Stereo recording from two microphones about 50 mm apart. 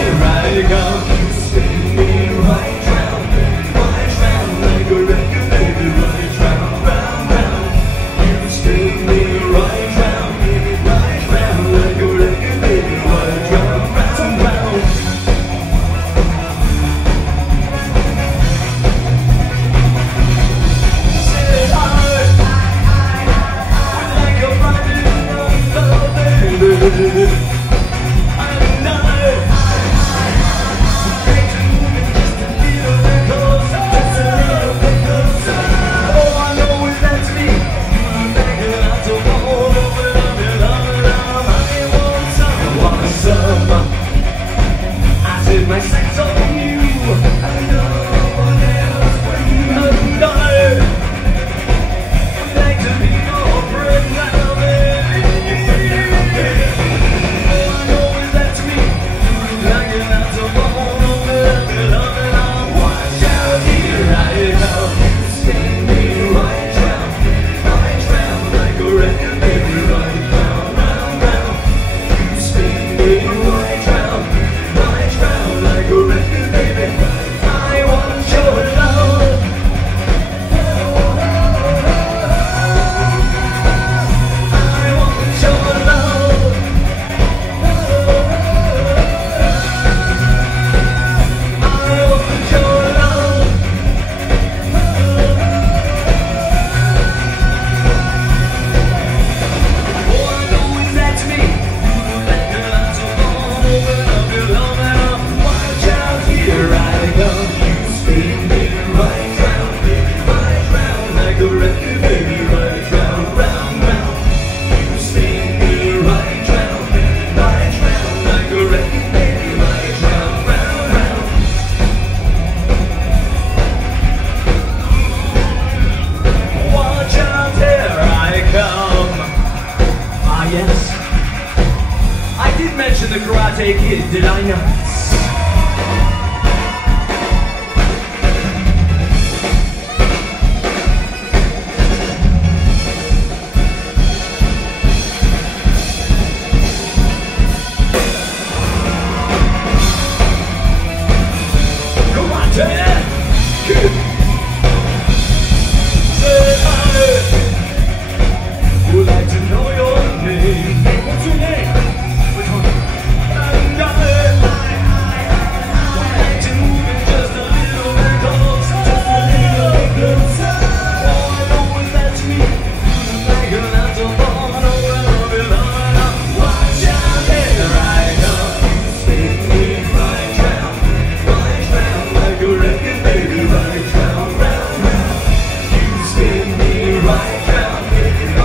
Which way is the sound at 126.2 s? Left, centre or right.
Right.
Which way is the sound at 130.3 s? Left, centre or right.
Right.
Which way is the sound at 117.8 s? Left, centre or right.
Right.